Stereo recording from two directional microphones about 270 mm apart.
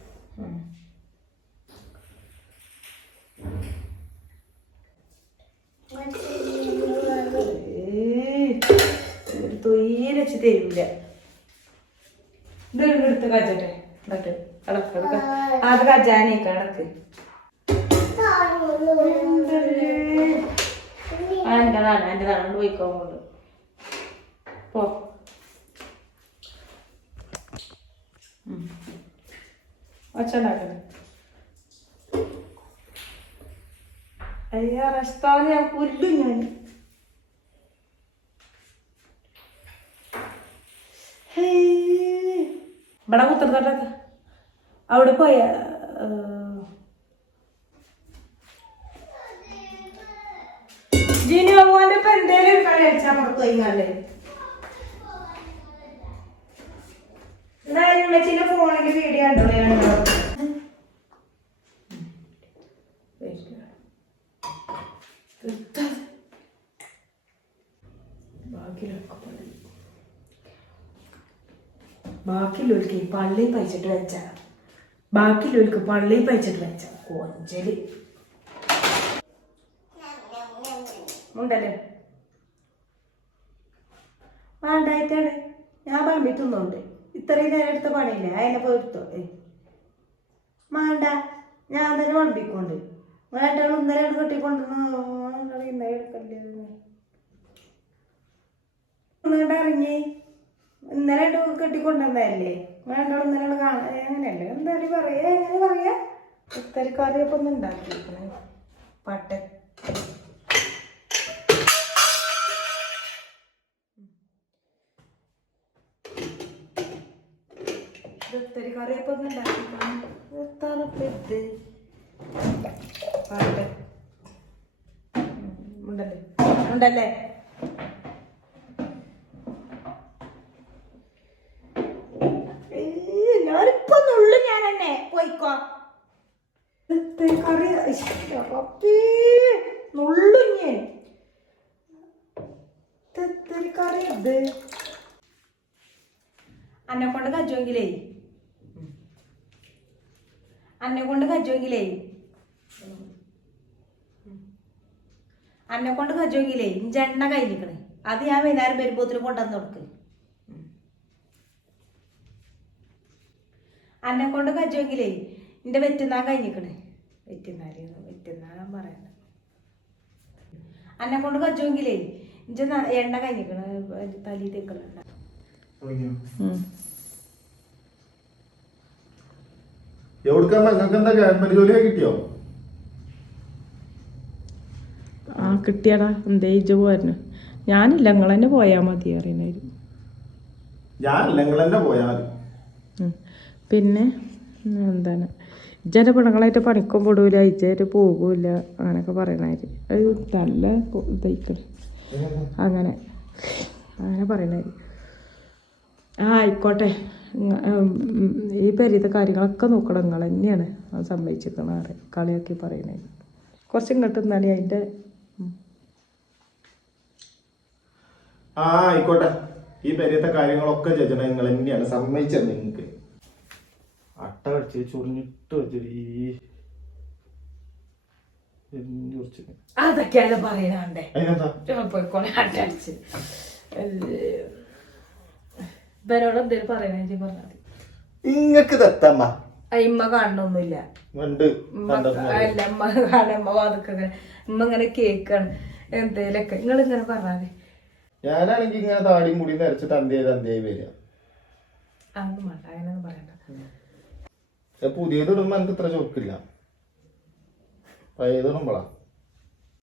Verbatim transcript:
തൊയ്യരച്ച് തരൂല. ഇതൊരു എടുത്ത് കച്ചട്ടെ എന്നിട്ട് അടക്ക അത് കജാനേക്ക് അടക്ക്. എന്റേതാണ് എന്റേതാണ് പോയിക്കോണ്ട് പോ. ഒച്ചുണ്ടാക്കണേ. അയ്യാ റസ്താന് ഞാൻ പുല്ലു ഞാൻ. ഇവിടെ കുത്തിർത്തോട്ടൊക്കെ അവിടെ പോയ ജീനി ഭഗവാന്റെ ഇപ്പൊ എന്തേലും കളി അടിച്ചാൽ പുറത്തു കഴിഞ്ഞാലേ എന്തായാലും മെച്ചിന്റെ ഫോണില് വീഡിയോ ഉണ്ടോ? ബാക്കിയുള്ളവർക്ക് പള്ളി പഴിച്ചിട്ട് വെച്ച ബാക്കിയുള്ളവർക്ക് പള്ളി പഴിച്ചിട്ട് വെച്ച കൊഞ്ചല് ഉണ്ടല്ലേ വേണ്ടായിട്ടാണ് ഞാൻ പളമ്പി തിന്നുണ്ട്. ഇത്രയും നേരം എടുത്ത പണിയില്ല അതിനെ പോയിട്ടോ വേണ്ട ഞാൻ തന്നെ പളമ്പിക്കൊണ്ട് വേണ്ടാൾ ഇന്നലെ കെട്ടിക്കൊണ്ടിരുന്നു ഇന്നലെ എടുക്കല്ലേ ഇറങ്ങി ഇന്നലെ കെട്ടിക്കൊണ്ടുവന്നതല്ലേ വേണ്ടാൾ ഇന്നലെ കാണാൻ അങ്ങനെയല്ലേ എന്തായാലും പറയാ എങ്ങനെ പറയാ ഇത്തരക്കാരെയൊക്കെ ഒന്ന് ഉണ്ടാക്കിയിരിക്കണേ പട്ട ഇത്തരക്കാരെയൊക്കെ ഒന്ന് ഉണ്ടാക്കിയിരിക്കണം. എത്ര പെട്ട് പാട്ട ഉണ്ടല്ലേ ഉണ്ടല്ലേ ഞാനിപ്പോ നുള്ളു ഞാൻ തന്നെ പോയിക്കോ കറി നുള്ളു ഞാൻ കറി ഇത് അന്നെ കൊണ്ട് കജുവെങ്കിലേ അന്നെ കൊണ്ട് കജുവെങ്കിലേ അന്നെ കൊണ്ട് കജുവെങ്കിലേ ഇഞ്ചെണ്ണ കഴിഞ്ഞിക്കണേ അത് ഞാൻ വൈകുന്നേരം വരുമ്പോത്തിന് കൊണ്ടുവന്ന് കൊടുക്ക്. അന്നെ കൊണ്ട് കജുവെങ്കിലേ എൻ്റെ വെറ്റുന്നാൻ കഴിഞ്ഞിക്കണേ വെറ്റുന്നാല് വെറ്റുന്നാൻ പറയണ്ട അന്നെ കൊണ്ട് കജുവെങ്കിലേ ഇഞ്ച എണ്ണ കഴിഞ്ഞിക്കണ തലി തേക്കലുണ്ട ആ കിട്ടിയടാ എന്തേ ഇജ പോയിരുന്നു. ഞാനില്ല നിങ്ങൾ തന്നെ പോയാ മതി അറിയുന്ന പിന്നെ എന്താണ് ഇജ്ജൻ്റെ പെണ്ണുങ്ങളായിട്ട് പണിക്കും പൊടൂല ഇജ്ജായിട്ട് പോകൂല അങ്ങനെയൊക്കെ പറയണാര് അത് നല്ല ഇതായിക്കണേ അങ്ങനെ അങ്ങനെ പറയണാര്. ആ ആയിക്കോട്ടെ ഈ പെരീത്തെ കാര്യങ്ങളൊക്കെ നോക്കണം നിങ്ങൾ തന്നെയാണ് അത് സമ്മതിച്ചിരിക്കണം ആരെ കളിയാക്കി പറയണേ. കുറച്ച് ഇങ്ങോട്ട് നിന്നാലേ അതിൻ്റെ ആ ആയിക്കോട്ടെ ഈ പെരീത്തെ കാര്യങ്ങളൊക്കെ ചേച്ചണ നിങ്ങൾ തന്നെയാണ് സമ്മതിച്ചത്. നിങ്ങൾക്ക് അട്ട കടിച്ച് ചൊറിഞ്ഞിട്ട് വെച്ചി അതൊക്കെയാണ് പറയണേ. ഇവരോട് എന്തേലും പറയണേ പറഞ്ഞാൽ ഇങ്ങക്ക് തെത്തമ്മ ഇമ്മ കാണണൊന്നുമില്ല അല്ല ഇമ്മ കാണും ഇമ്മ വാതൊക്കെ ഇമ്മ ഇങ്ങനെ കേക്കാണ് എന്തേലൊക്കെ നിങ്ങൾ ഇങ്ങനെ പറഞ്ഞാല് ഞാനാണെങ്കി ഇങ്ങനെ താടിയും മുടി നരച്ചിട്ട് അന്തേ അന്തേയി വരിക അതൊന്നും വേണ്ട അങ്ങനെയൊന്നും പറയണ്ട. പുതിയതിടുമ്പോ എനിക്ക് ഇത്ര ചോക്കില്ല പഴയതിടുമ്പോളാ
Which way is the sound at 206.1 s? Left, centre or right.
Centre.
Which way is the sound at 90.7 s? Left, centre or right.
Centre.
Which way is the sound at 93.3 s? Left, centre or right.
Centre.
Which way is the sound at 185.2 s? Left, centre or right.
Centre.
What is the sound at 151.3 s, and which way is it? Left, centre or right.
A woman's voice, centre.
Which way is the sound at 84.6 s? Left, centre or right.
Centre.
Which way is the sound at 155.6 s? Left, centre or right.
Centre.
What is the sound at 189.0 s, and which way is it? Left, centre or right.
A woman's voice, left.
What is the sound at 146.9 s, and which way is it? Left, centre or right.
A woman's voice, centre.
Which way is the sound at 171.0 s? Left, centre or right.
Centre.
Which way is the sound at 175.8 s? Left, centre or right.
Centre.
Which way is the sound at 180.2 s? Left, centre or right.
Centre.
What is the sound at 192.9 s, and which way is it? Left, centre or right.
A woman's voice, centre.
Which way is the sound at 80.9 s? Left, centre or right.
Centre.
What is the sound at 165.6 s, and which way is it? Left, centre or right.
A man's voice, centre.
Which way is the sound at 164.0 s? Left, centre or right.
Centre.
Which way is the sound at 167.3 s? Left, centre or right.
Centre.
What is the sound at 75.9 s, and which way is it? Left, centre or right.
A woman's voice, centre.